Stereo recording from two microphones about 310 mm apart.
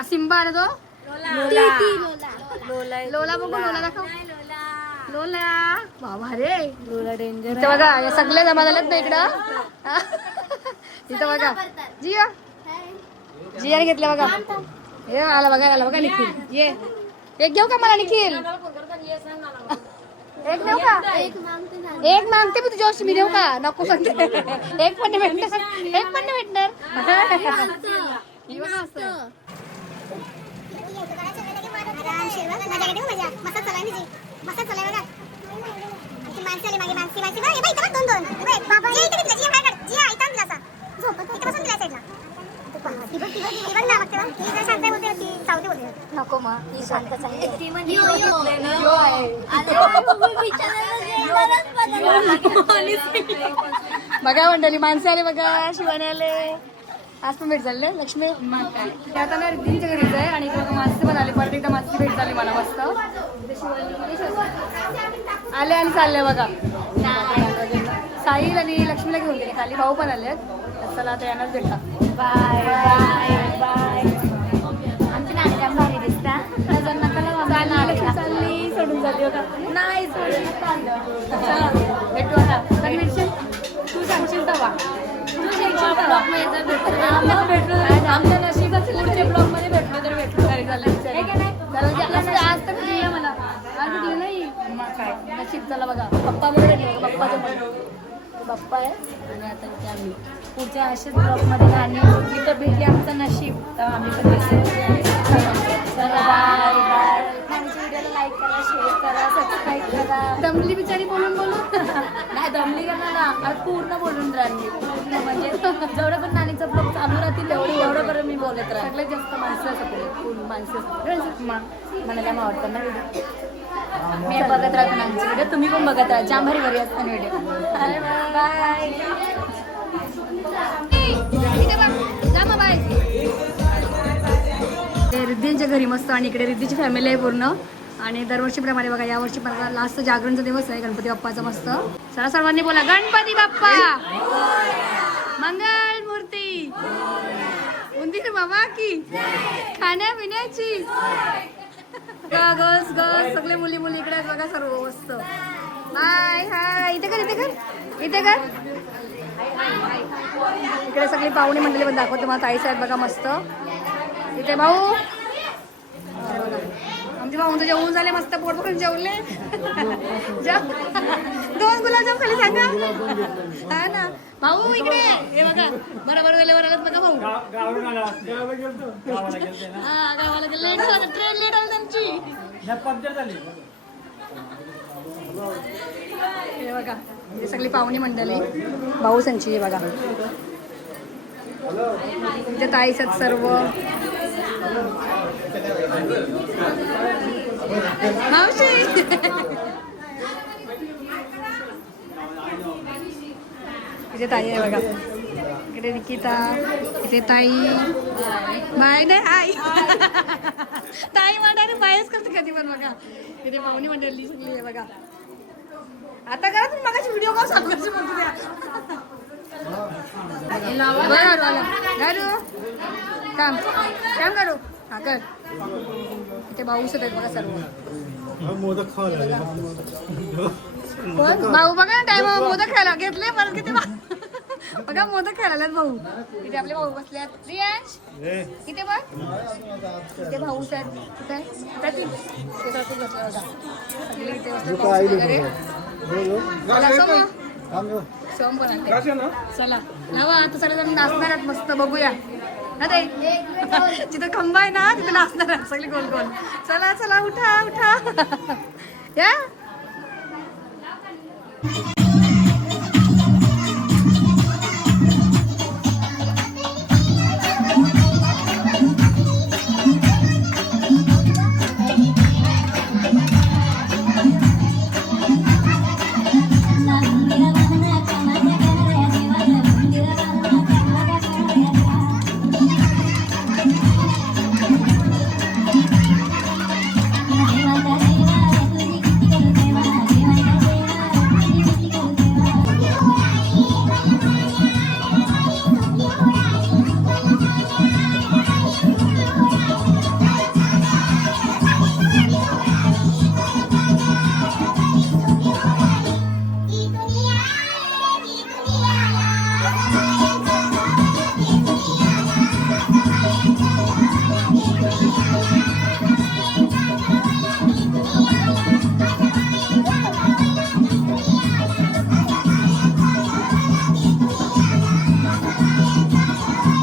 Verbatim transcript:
Simba आणि तो लोला लोला बघू लोला दाखव लोला बाबा रे लोला डेंजर इथं बघा या सगळे जमा झालेत ना इकडं इथं बघा जिया जियाने घेतलं बघा हे आला बघा आला बघा निखिल ये एक घेऊ का मला निखिल एक देऊ का एक मागते मी तुझ्याशी मी देऊ का नको सांगते एक पण नाही भेटणार एक पण नाही भेटणार नको मग ही शांतच आहे बघा मंडळी माणसे आले बघा शिवाने आले आज पण भेट झाले लक्ष्मी आता ना रिद्धींच्या घरीच आहे आणि इथे माणसे पण आले परत एकदा माणसी भेट झाली मला मस्त आले आणि चालले बघा साहिल आणि लक्ष्मीला घेऊन गेले खाली भाऊ पण आले चला आता यांनाच भेटला बाय बाय बाय आमची नाणी भारी दिसता चालली सोडून जाते बघा नाही भेटू आता कन्व्हेन्शन तू सांगशील तेव्हा आमच्या नशीबच पुढच्या ब्लॉग मध्ये भेटलो तर भेटलो काय झालं आज तर दिलं मला आज दिलं नाही काय नशीब झाला बघा पप्पा मध्ये पप्पाचं पप्पा आहे आणि आता इथे आम्ही पुढच्या अशाच ब्लॉग मध्ये आणि तिथं भेटली आमचं नशीब तर आम्ही पण बाय बाय आमच्या व्हिडिओला लाईक करा शेअर करा सबस्क्राईब करा दमली बिचारी बोलून बोलून नाही दमली करणार ना पूर्ण बोलून राहिली पूर्ण म्हणजे जेवढं पण नानीचं ब्लॉग चालू राहतील एवढं एवढं बरं मी बोलत राहील सगळ्यात जास्त माणसं असतात माणसं मला काय आवडतं ना व्हिडिओ मी बघत राहतो नानीचे व्हिडिओ तुम्ही पण बघत राहा जाम भारी भारी असतात व्हिडिओ बाय रिद्धींच्या घरी मस्त आणि इकडे रिद्धीची फॅमिली आहे पूर्ण आणि दरवर्षीप्रमाणे बघा यावर्षी पण लास्ट जागरणचा दिवस आहे गणपती बाप्पाचा मस्त चला सर्वांनी बोला गणपती बाप्पा मंगल मूर्ती उंदीर बाबा की खाण्या पिण्याची गस गस सगळे मुली मुली इकडे बघा सर्व मस्त बाय हाय इथे कर इथे कर इथे कर इकडे सगळी पाहुणे मंडळी पण दाखवते मला ताई साहेब बघा मस्त इथे भाऊ आमचे भाऊ तर जेवून झाले, मस्त पोट भरून जेवले. दोन गुलाबजाम खाली सांगा. हा ना भाऊ इकडे हे बघा, बरोबर वेळेवर आलात बघा भाऊ. हा गावाला गेले, लेट झालं, ट्रेन लेट आली त्यांची. हे बघा हे सगळी पाहुणी मंडळी भाऊ संची. हे बघा इथे ताईस आहेत सर्व. मावशी इथे ताई आहे बघा, इकडे निकिता, इथे ताई. बाय नाही आई ताई म्हणा बायच करते कधी पण. बघा इथे पाहुणी मंडळी सगळी आहे बघा. आता करा तुम्ही मगाची व्हिडिओ कॉल सांगायची म्हणतो द्या. काम काम करू हा कर. इथे भाऊस आहेत बघा सर्व. भाऊ बघा टाइम मोदक खायला घेतले परत किती बघा मोदक खायला भाऊ. इथे आपले भाऊ बसले आहेत. रियांश इथे बघ, इथे भाऊस आहेत. इथे बसला होता इथे सोम पण चला लावा आता सगळेजण नाचणार आहेत मस्त. बघूया ना ताई, जिथं खंबा आहे ना तिथे नाचणार आहेत सगळे गोल गोल. चला चला उठा उठा या.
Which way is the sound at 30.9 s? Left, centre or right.
Centre.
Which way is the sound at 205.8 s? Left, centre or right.
Centre.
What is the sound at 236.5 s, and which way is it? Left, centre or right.
A woman's voice, centre.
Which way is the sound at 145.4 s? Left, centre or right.
Centre.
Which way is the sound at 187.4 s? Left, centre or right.
Centre.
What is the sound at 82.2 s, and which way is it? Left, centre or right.
Speech, centre.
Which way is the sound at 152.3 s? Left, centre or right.
Centre.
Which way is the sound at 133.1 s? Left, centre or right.
Centre.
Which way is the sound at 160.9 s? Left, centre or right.
Centre.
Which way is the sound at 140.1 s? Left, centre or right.
Centre.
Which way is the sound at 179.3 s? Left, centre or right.
Centre.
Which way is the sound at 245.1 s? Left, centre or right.
Left.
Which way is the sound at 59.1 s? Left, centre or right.
Centre.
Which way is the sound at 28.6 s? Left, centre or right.
Centre.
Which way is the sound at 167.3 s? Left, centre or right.
Centre.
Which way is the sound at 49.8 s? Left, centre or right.
Centre.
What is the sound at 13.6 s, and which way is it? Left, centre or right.
Speech, centre.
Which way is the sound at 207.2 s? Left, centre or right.
Left.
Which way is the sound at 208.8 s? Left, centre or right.
Left.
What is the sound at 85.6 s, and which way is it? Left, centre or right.
Speech, centre.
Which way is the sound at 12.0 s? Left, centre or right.
Centre.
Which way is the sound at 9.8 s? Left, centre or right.
Centre.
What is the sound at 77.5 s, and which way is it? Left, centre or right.
Music, centre.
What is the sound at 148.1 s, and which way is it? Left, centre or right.
A woman's voice, centre.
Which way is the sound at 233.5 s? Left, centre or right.
Centre.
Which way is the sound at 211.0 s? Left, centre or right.
Left.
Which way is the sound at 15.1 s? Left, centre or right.
Centre.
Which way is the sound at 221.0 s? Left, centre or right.
Centre.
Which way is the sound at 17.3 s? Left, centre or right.
Centre.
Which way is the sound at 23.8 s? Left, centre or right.
Centre.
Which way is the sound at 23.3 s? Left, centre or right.
Centre.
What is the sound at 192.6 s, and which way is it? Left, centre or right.
A woman's voice, centre.